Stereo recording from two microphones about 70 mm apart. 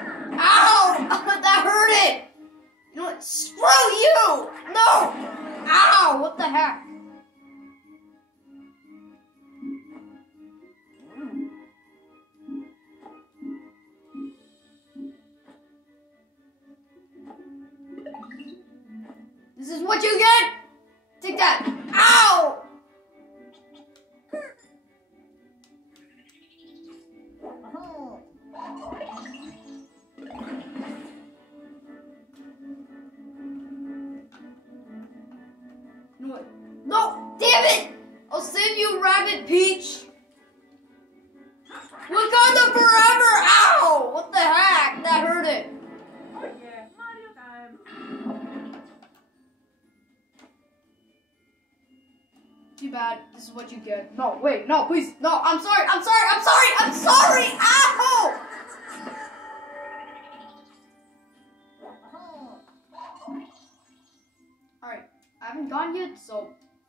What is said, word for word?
Ow! Oh, that hurt it! You know what? Screw you! No! Ow! What the heck? This is what you get! Take that! Ow! No! Damn it! I'll save you, Rabbit Peach! Wakanda forever! Ow! What the heck? That hurt it. Oh yeah, Mario time. Too bad. This is what you get. No, wait, no, please. No, I'm sorry, I'm sorry, I'm sorry, I'm sorry! Ow! Alright, I haven't gone yet, so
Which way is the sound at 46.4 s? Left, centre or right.
Centre.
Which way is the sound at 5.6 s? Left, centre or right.
Left.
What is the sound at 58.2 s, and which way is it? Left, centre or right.
Music, centre.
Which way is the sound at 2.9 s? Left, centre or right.
Left.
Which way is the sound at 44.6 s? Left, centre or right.
Left.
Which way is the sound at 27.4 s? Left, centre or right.
Centre.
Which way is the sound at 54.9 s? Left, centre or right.
Left.